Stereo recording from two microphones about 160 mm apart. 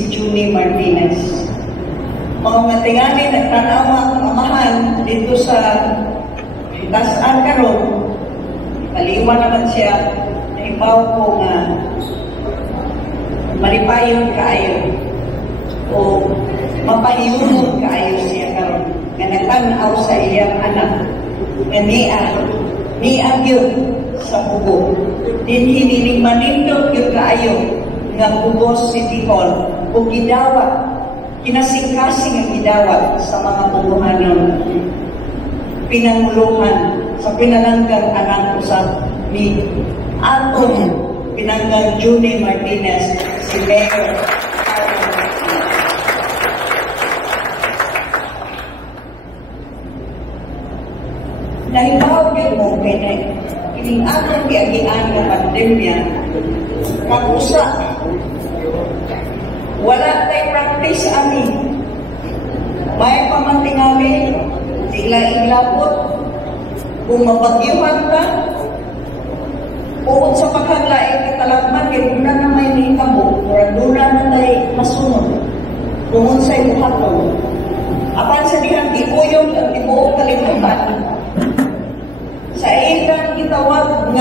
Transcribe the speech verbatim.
Junie Martinez. Mao nga tingali nagtanawa ang amahan dito sa tasan karon. Kaliwa naman siya na ibaw ko nga maripayon kaayo o mapahiyunon kaayo siya karon nga nagtanaw sa iyang anak nga niya niya yun sa bugo. Din hiniling manindot yun kaayo nga bugos si Bicol o gidawat, kinasing-kasing ang gidawat sa mga bubuhanon pinanguluhan sa pinalanggang anak usap ni atong pinanggang Junie Martinez, si Mayor. Nahibaw din mo, Pene, kining atong giagian ng pandemya, kapusa, wala tayo practice ani. May pamantingali, sila iglapot, kung mabagyuhan ka, uod sa pagkaglaing katalagman, kaya doon na may nitabo, o doon na tayo masunod, kung sa'y buhaton. Apan sa dihang iuyong at ibuong kalimutan, sa ilang itawag nga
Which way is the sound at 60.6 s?
25° left (ahead or behind).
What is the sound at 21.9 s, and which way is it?
A man's voice, 25° left (ahead or behind).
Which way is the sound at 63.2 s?
30° left (ahead or behind).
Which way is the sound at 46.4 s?
30° left (ahead or behind).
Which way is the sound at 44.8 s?
30° left (ahead or behind).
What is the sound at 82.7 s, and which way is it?
A woman's voice, 30° left (ahead or behind).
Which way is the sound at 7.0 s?
30° left (ahead or behind).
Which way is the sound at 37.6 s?
30° left (ahead or behind).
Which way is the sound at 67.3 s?
30° left (ahead or behind).